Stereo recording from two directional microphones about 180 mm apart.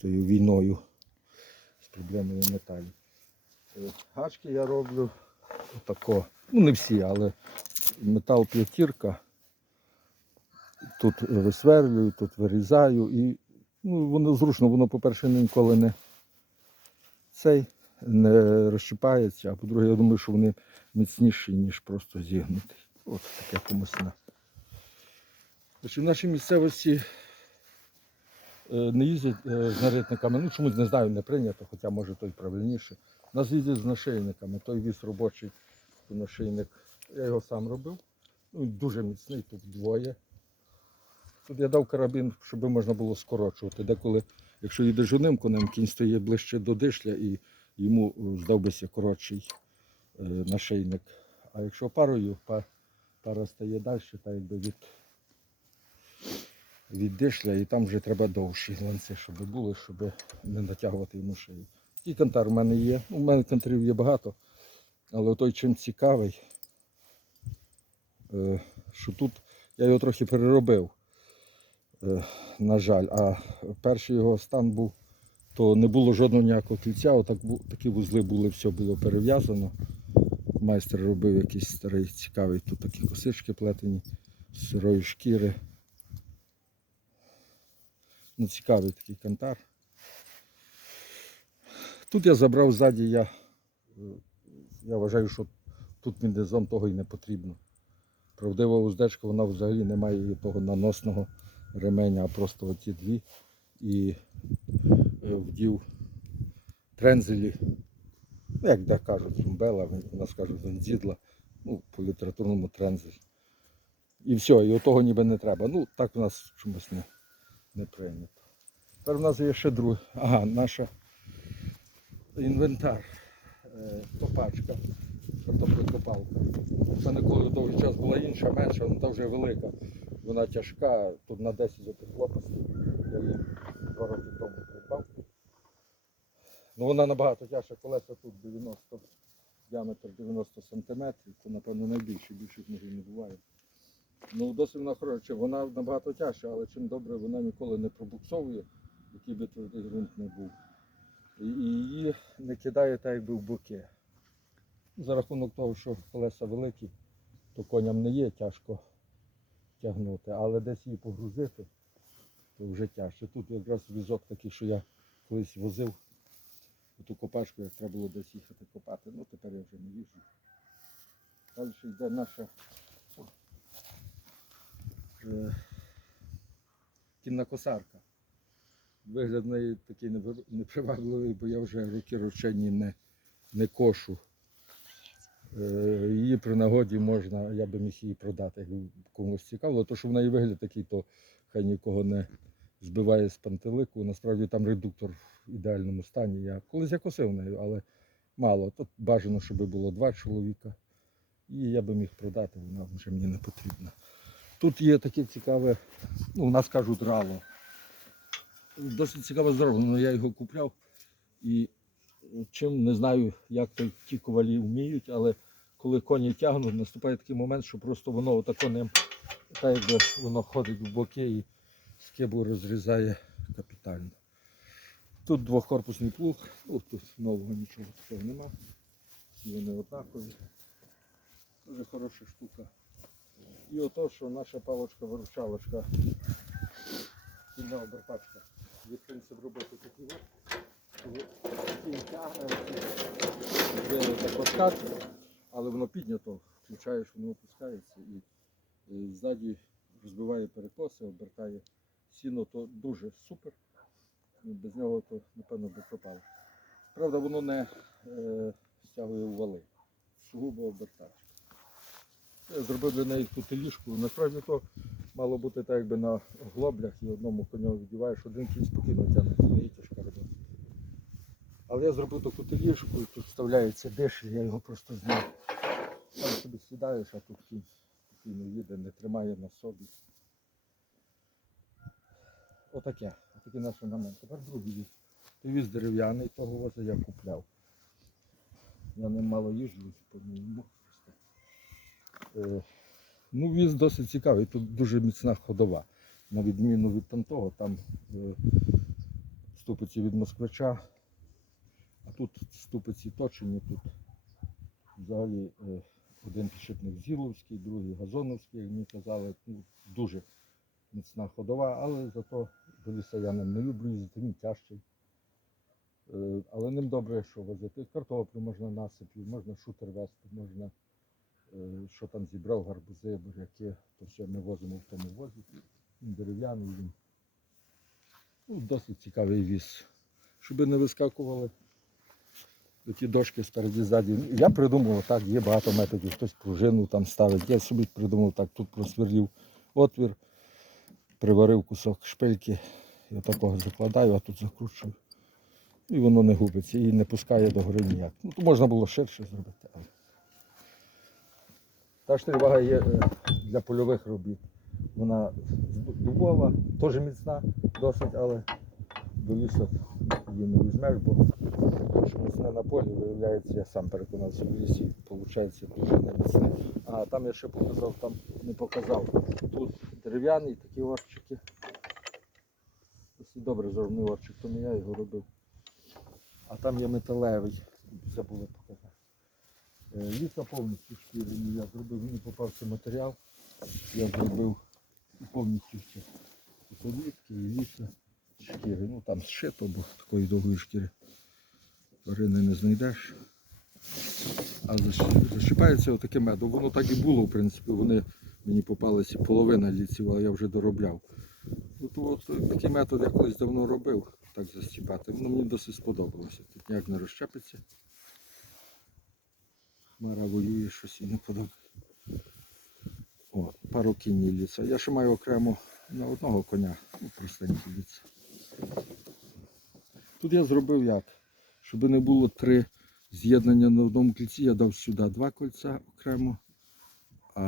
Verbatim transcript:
тою війною, з проблемою металів. Гачки я роблю отако, ну не всі, але метал п'ятірка. Тут висверлюю, тут вирізаю і ну, воно зручно, воно, по-перше, ніколи не цей не розщипається, а по-друге, я думаю, що вони міцніші, ніж просто зігнуті. Ось таке комусь на. В нашій місцевості не їздять з наритниками, ну чомусь не знаю, не прийнято, хоча може той правильніше. Нас їздять з нашийниками, той віз робочий нашийник, я його сам робив, ну, дуже міцний, тут двоє. Тут я дав карабін, щоб можна було скорочувати, деколи, якщо їдеш одним конем, кінь стає ближче до дишля і йому здавбися коротший е, нашийник. А якщо парою, пар, пара стає далі, так якби від, від дишля, і там вже треба довші ланці, щоб були, щоб не натягувати йому шию. Такий кантар в мене є, у мене кантарів є багато, але той чим цікавий, е, що тут я його трохи переробив. На жаль, а перший його стан був, то не було жодного ніякого кільця, отак, такі вузли були, все було перев'язано. Майстер робив якийсь старий, цікавий, тут такі косички плетені з сирої шкіри. Ну, цікавий такий кантар. Тут я забрав ззаді, я, я вважаю, що тут низом того і не потрібно. Правдива уздечка, вона взагалі не має того наносного ременя, а просто оті дві, і вдів трензелі, ну, як де кажуть, зумбела, у нас кажуть вензідла, ну, по літературному трензель. І все, і отого ніби не треба. Ну, так у нас чомусь не, не прийнято. Тепер у нас є ще друге, ага, наша інвентар, копачка, картоплекопалка. Це не коли довгий час була інша, менша, вона вже велика. Вона тяжка, тут на десять отих лопастей, я її два роки тому придбав. Ну, вона набагато тяжча, колеса тут дев'яносто, діаметр дев'яносто сантиметрів, це напевно найбільше, більших може не буває. Ну, досить вона хороша, вона набагато тяжча, але чим добре, вона ніколи не пробуксовує, який би твердий ґрунт не був. І її не кидає так, якби в боки. За рахунок того, що колеса великі, то коням не є тяжко тягнути, але десь її погрузити, то вже тяжче. Тут якраз візок такий, що я колись возив ту копачку, як треба було десь їхати копати, ну тепер я вже не їжджу. Далі йде наша е, кінна косарка. Вигляд неї такий непривабливий, бо я вже роки ручені не, не кошу. Е, її при нагоді можна, я би міг її продати, як комусь цікаво, то що в неї вигляд такий, то хай нікого не збиває з пантелику. Насправді там редуктор в ідеальному стані. Я колись я косив нею, але мало. Тут бажано, щоб було два чоловіка. І я би міг продати, вона вже мені не потрібна. Тут є таке цікаве, ну, у нас кажуть рало. Досить цікаво зроблено, я його купляв. І чим, не знаю, як ті ковалі вміють, але коли коні тягнуть, наступає такий момент, що просто воно отако ним, так якби воно ходить в боки і скибу розрізає капітально. Тут двохкорпусний плуг, ну, тут нового нічого такого нема, всі вони однакові. Дуже хороша штука. І ото, що наша палочка-виручалочка, сильна обертачка. Є принцип роботи такий от. Ці тягне, робили так откат, але воно піднято, включаєш, воно опускається і, і ззаді розбиває перекоси, обертає сіно, то дуже супер. Без нього то, напевно, би пропало. Правда, воно не е, стягує у вали, сугубо обертачка. Я зробив для неї таку теліжку. Насправді то мало бути так, якби на глоблях і одному коню віддіваєш, один кінь спокійно тягне, це не тяжка робота. Але я зробив таку теліжку, і тут вставляється диш, я його просто зняв. Там собі сідаєш, а тут кінь спокійно їде, не тримає на собі. Отаке, отакий наш орнамент. Тепер другий віз. Привіз дерев'яний, того воза я купляв. Я ним мало їжджу, по ньому. Е, ну, віз досить цікавий, тут дуже міцна ходова. На відміну від там того, там е, ступиці від москвича, а тут ступиці точені, тут взагалі е, один підшипник зіловський, другий газоновський, як мені казали, ну, дуже міцна ходова, але зато до ліса я ним не люблю їздити, він тяжчий. Е, але ним добре, що возити картоплю, можна насипів, можна шутер вести, можна що там зібрав, гарбузи, буряки, то все ми возимо в тому возі. Він дерев'яний, він ну, досить цікавий віз. Щоб не вискакували ті дошки спереді, ззаді. Я придумав, так, є багато методів, хтось пружину там ставить. Я собі придумав так, тут просверлив отвір, приварив кусок шпильки, я такого закладаю, а тут закручую. І воно не губиться, і не пускає догори ніяк. Ну, то можна було ширше зробити. Та штильвага є для польових робіт. Вона дубова, теж міцна досить, але до лісу її не візьмеш, бо що міцне на полі, виявляється, я сам переконався, в лісі виходить дуже неміцне. А там я ще показав, там не показав. Тут дерев'яний, такі орчики. Ось добре зроблений орчик, то не я його робив. А там є металевий, забули показати. Ліса повністю шкіряні, я зробив, мені попався матеріал, я зробив повністю все. Політки, ліса, шкіри, ну там зшито, бо такої довгої шкіри тварини не знайдеш. А зашипається отаке медом, воно так і було, в принципі, вони мені попалися половина ліців, але я вже доробляв. От, от такий метод я колись давно робив, так застіпати, воно мені досить сподобалося, тут ніяк не розщепиться. Хмара воює, щось їй не подобається. О, пару кінні ліса. Я ще маю окремо на одного коня, ну, простенький ліс. Тут я зробив як? Щоб не було три з'єднання на одному кільці, я дав сюди два кольця окремо, а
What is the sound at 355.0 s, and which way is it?
Speech, centre (ahead or behind).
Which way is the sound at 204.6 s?
65° right (ahead or behind).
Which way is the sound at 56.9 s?
55° right (ahead or behind).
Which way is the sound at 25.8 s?
70° right (ahead or behind).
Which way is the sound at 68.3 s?
35° right (ahead or behind).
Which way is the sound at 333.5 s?
25° right (ahead or behind).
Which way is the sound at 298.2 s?
65° left (ahead or behind).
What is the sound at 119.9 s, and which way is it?
Speech, 35° right (ahead or behind).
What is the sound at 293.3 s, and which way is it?
Speech, 65° left (ahead or behind).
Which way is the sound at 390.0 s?
90° left.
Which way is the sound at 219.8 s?
10° left (ahead or behind).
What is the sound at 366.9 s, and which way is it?
Speech, 15° right (ahead or behind).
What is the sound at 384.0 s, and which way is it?
Speech, 50° left (ahead or behind).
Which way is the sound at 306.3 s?
45° left (ahead or behind).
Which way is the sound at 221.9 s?
50° left (ahead or behind).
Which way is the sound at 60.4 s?
35° right (ahead or behind).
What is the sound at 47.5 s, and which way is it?
Speech, 55° right (ahead or behind).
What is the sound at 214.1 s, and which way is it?
Speech, 40° left (ahead or behind).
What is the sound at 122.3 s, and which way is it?
Speech, 65° right (ahead or behind).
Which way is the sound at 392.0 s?
80° left.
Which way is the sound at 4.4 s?
10° right (ahead or behind).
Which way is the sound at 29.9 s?
30° right (ahead or behind).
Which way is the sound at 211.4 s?
60° left (ahead or behind).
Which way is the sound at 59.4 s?
30° right (ahead or behind).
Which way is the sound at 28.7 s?
35° right (ahead or behind).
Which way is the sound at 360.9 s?
15° right (ahead or behind).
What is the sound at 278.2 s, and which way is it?
Speech, 20° right (ahead or behind).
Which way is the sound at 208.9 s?
65° left (ahead or behind).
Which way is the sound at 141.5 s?
55° right (ahead or behind).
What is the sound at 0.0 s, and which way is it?
Speech, 45° right (ahead or behind).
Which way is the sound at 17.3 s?
20° right (ahead or behind).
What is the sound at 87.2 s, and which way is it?
Snort, 40° right (ahead or behind).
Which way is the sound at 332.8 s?
60° right (ahead or behind).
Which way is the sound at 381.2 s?
25° left (ahead or behind).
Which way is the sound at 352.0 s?
20° right (ahead or behind).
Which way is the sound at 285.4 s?
70° left (ahead or behind).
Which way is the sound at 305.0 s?
40° left (ahead or behind).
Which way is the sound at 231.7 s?
45° left (ahead or behind).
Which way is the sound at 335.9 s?
15° right (ahead or behind).